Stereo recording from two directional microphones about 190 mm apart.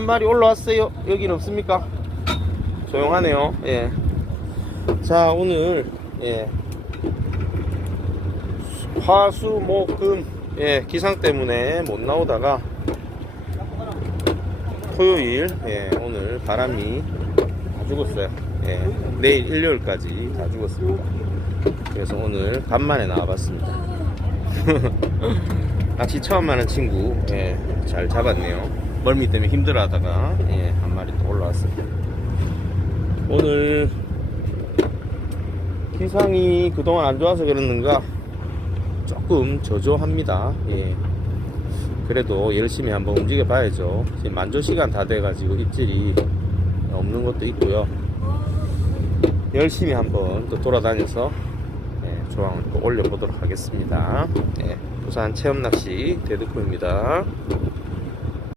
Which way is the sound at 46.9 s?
15° right (ahead or behind).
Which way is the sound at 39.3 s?
25° right (ahead or behind).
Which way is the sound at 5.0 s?
25° right (ahead or behind).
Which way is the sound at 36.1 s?
10° right (ahead or behind).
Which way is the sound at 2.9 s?
15° right (ahead or behind).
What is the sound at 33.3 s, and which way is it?
Speech, 30° right (ahead or behind).